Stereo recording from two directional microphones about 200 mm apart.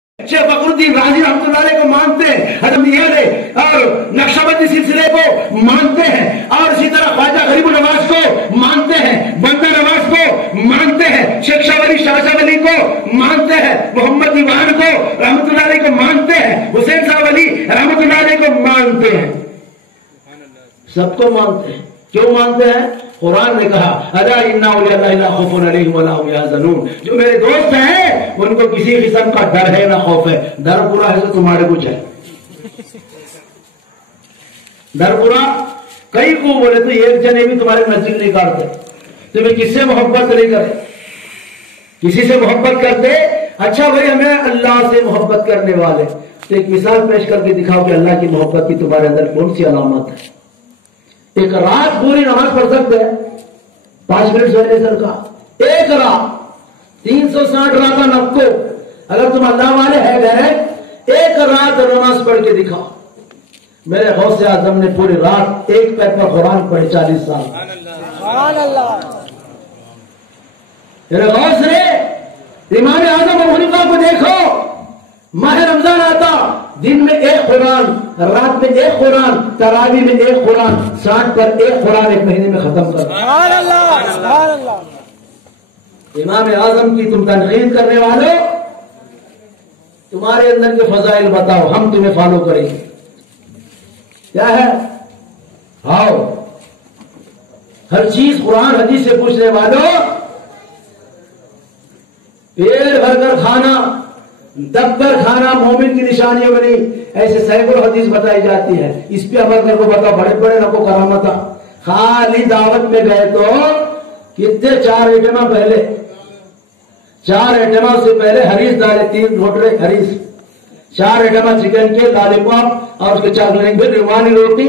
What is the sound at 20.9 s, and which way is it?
A man's voice, 60° right (ahead or behind).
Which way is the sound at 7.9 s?
60° right (ahead or behind).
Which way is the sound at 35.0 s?
60° right (ahead or behind).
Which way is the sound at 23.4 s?
60° right (ahead or behind).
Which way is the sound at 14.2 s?
55° right (ahead or behind).